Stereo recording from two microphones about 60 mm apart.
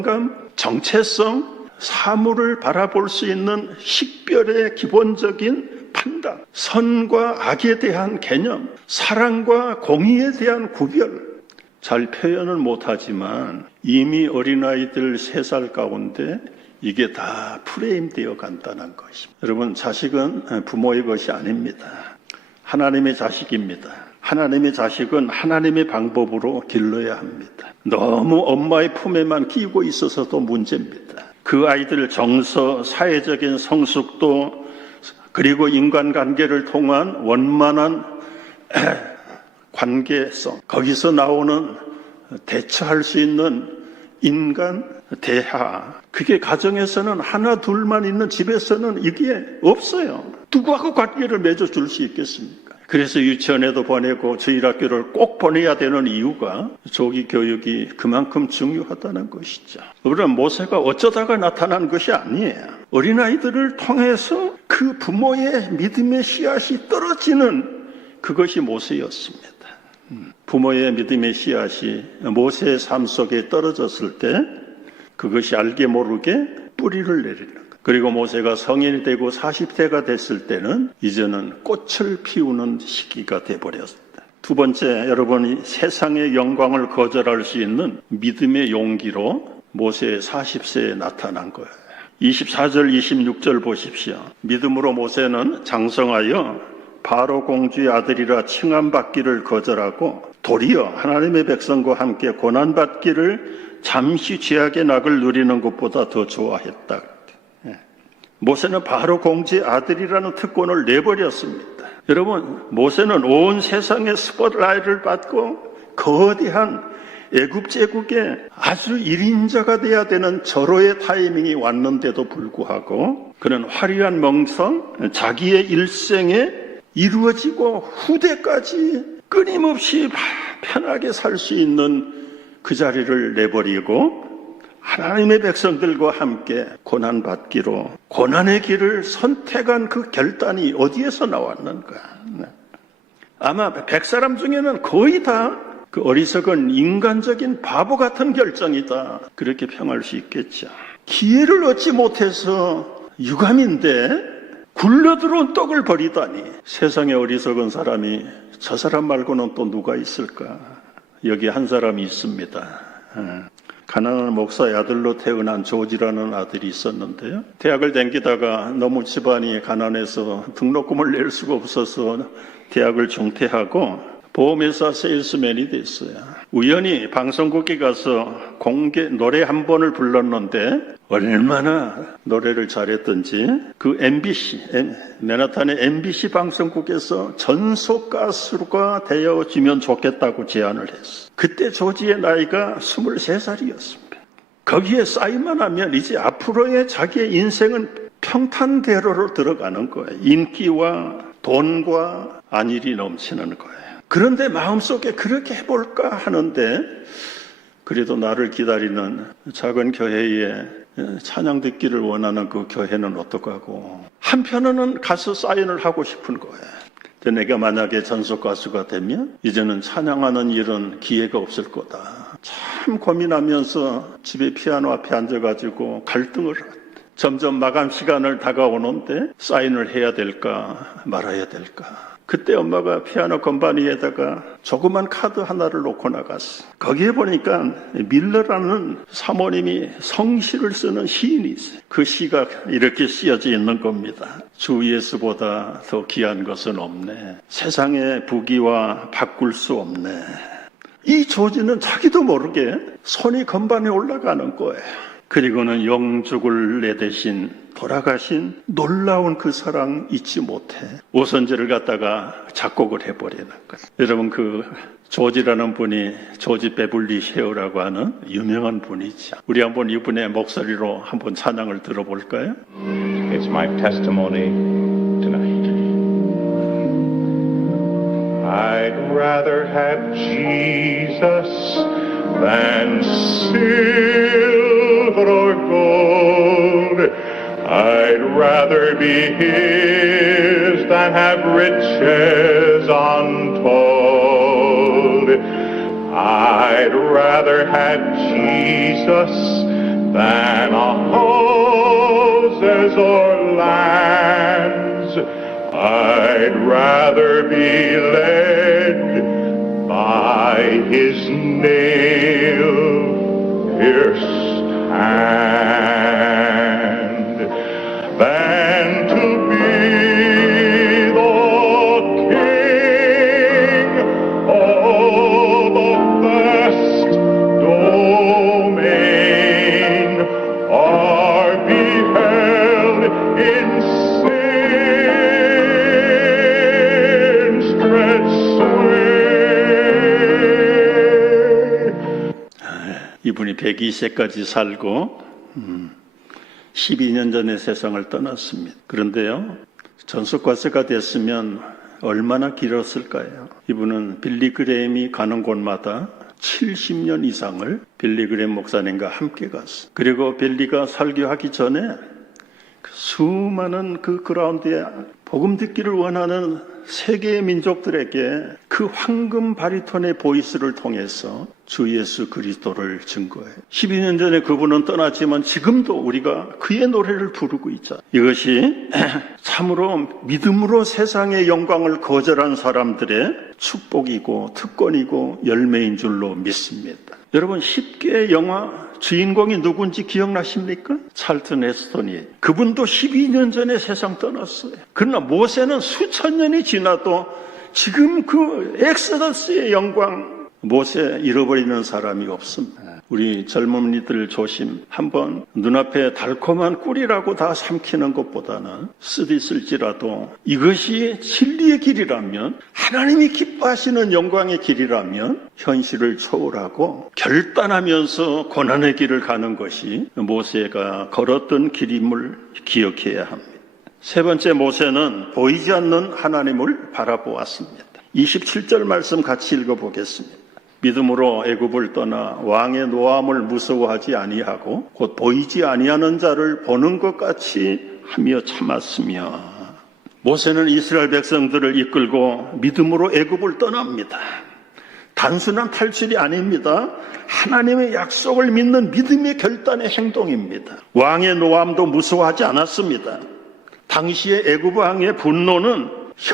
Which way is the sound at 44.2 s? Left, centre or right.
Right.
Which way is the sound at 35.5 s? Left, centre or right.
Right.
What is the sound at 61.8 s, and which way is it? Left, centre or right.
A man's voice, right.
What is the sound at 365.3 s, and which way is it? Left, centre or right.
Speech, right.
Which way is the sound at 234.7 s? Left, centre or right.
Right.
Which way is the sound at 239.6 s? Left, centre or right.
Right.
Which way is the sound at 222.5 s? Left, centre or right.
Right.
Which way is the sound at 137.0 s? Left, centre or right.
Right.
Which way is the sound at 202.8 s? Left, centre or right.
Left.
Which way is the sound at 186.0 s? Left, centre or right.
Right.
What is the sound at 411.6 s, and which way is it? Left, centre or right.
A man's voice, right.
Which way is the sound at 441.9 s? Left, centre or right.
Centre.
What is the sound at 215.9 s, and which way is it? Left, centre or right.
A man's voice, right.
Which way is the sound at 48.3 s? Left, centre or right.
Right.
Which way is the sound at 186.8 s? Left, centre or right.
Right.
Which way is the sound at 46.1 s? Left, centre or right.
Right.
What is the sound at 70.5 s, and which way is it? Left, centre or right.
A man's voice, right.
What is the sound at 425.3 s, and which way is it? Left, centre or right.
A man's voice, right.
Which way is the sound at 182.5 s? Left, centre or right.
Right.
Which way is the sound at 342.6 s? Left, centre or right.
Right.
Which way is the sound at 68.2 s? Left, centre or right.
Right.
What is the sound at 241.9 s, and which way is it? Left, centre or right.
A man's voice, right.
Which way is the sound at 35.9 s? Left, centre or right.
Right.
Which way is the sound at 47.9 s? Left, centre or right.
Right.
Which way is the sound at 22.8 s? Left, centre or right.
Right.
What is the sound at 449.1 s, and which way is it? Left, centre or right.
A man's voice, right.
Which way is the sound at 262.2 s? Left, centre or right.
Right.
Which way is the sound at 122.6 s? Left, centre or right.
Right.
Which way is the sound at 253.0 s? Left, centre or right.
Right.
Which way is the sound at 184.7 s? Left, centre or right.
Left.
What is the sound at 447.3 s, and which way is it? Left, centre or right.
Speech, right.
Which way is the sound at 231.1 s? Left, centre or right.
Right.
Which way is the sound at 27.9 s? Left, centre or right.
Right.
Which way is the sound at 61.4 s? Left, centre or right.
Right.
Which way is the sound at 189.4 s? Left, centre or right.
Centre.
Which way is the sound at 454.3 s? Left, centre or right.
Right.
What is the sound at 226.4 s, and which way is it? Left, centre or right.
Speech, centre.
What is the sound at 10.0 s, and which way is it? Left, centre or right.
A man's voice, right.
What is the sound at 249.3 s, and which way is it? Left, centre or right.
Speech, right.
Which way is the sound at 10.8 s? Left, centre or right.
Right.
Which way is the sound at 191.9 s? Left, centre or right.
Right.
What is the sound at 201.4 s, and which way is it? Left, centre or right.
Speech, right.